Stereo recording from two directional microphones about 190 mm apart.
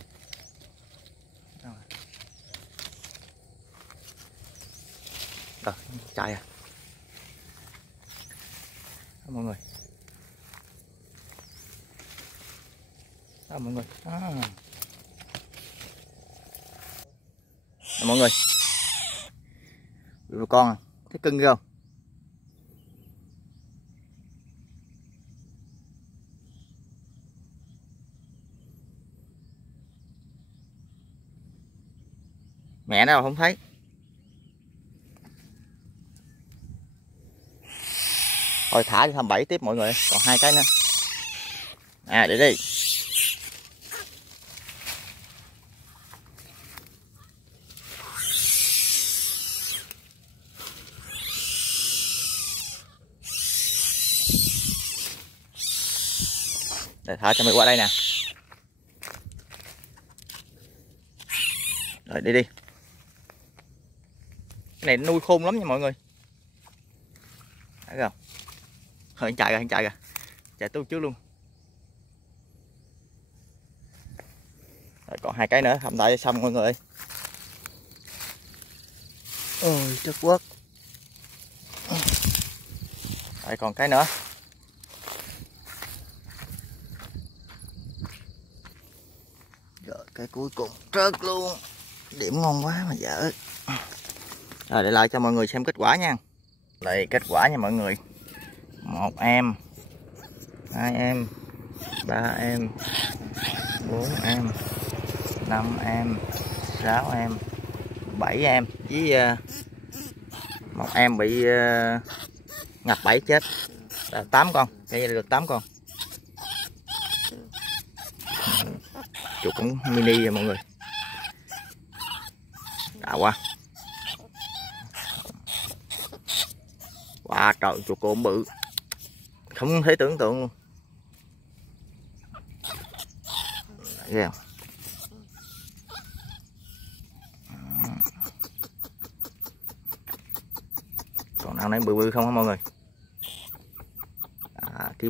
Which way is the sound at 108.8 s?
35° left (ahead or behind).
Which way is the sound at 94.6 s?
25° left (ahead or behind).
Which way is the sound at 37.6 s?
15° left (ahead or behind).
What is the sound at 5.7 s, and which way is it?
Speech, 5° left (ahead or behind).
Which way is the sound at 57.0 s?
5° left (ahead or behind).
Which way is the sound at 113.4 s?
50° left (ahead or behind).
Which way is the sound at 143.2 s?
35° left (ahead or behind).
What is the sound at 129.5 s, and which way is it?
Speech, 5° left (ahead or behind).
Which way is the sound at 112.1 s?
25° left (ahead or behind).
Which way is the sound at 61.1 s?
45° left (ahead or behind).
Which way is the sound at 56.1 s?
30° left (ahead or behind).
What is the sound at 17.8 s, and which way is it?
Owl, 40° left (ahead or behind).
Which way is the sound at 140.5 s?
35° left (ahead or behind).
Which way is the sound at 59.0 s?
20° right (ahead or behind).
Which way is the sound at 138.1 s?
25° left (ahead or behind).